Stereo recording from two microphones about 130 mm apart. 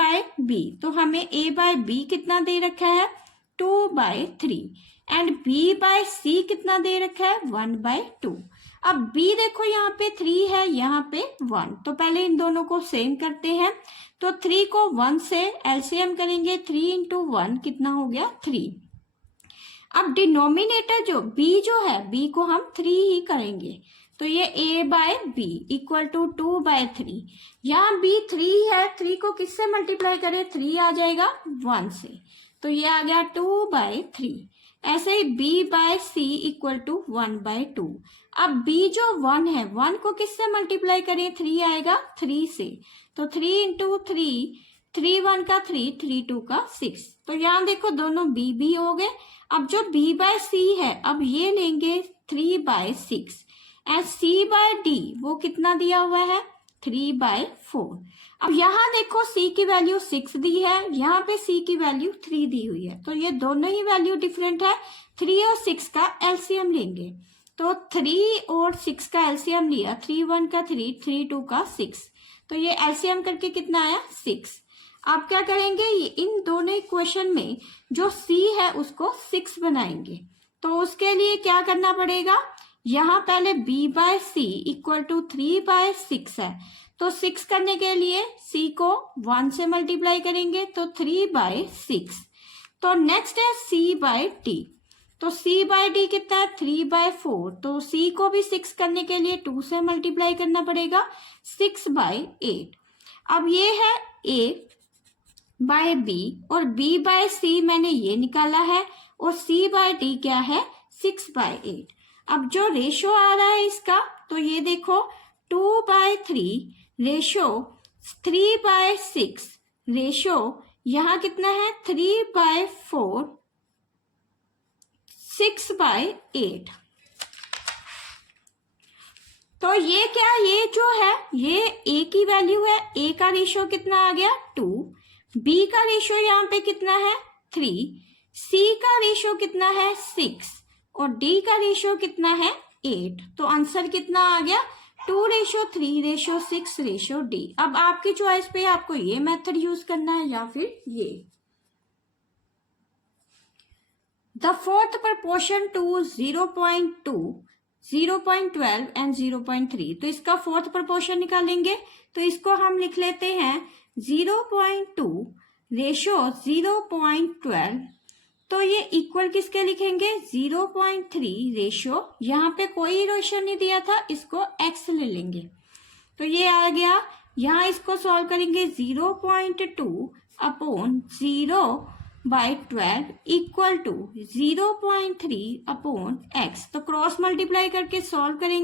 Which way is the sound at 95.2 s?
40° left (ahead or behind).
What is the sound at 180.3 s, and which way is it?
A woman's voice, 50° left (ahead or behind).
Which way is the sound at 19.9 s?
50° left (ahead or behind).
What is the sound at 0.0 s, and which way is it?
A woman's voice, 55° left (ahead or behind).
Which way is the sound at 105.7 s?
45° left (ahead or behind).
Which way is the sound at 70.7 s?
40° left (ahead or behind).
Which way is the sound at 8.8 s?
35° left (ahead or behind).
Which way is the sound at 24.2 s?
50° left (ahead or behind).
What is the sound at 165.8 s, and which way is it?
A woman's voice, 55° left (ahead or behind).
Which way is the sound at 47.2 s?
45° left (ahead or behind).